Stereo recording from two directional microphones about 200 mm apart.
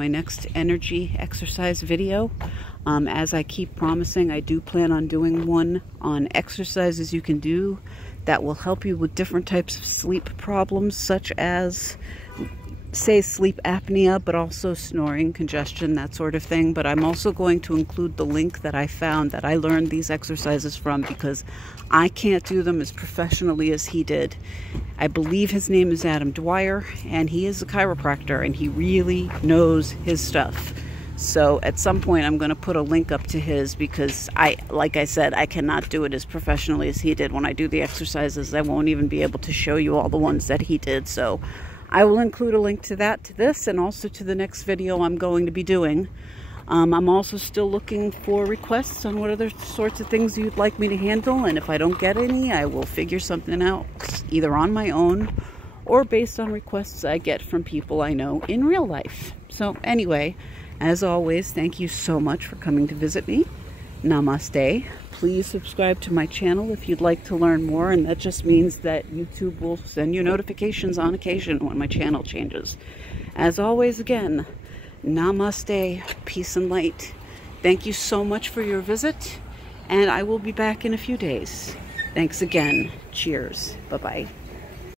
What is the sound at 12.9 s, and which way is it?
Speech, centre (ahead or behind).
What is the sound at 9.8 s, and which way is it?
Speech, 10° left (ahead or behind).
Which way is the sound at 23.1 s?
15° right (ahead or behind).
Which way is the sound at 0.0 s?
Centre (ahead or behind).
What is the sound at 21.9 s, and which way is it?
Speech, centre (ahead or behind).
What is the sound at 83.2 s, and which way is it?
Speech, 15° left (ahead or behind).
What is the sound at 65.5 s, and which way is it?
Speech, 35° right (ahead or behind).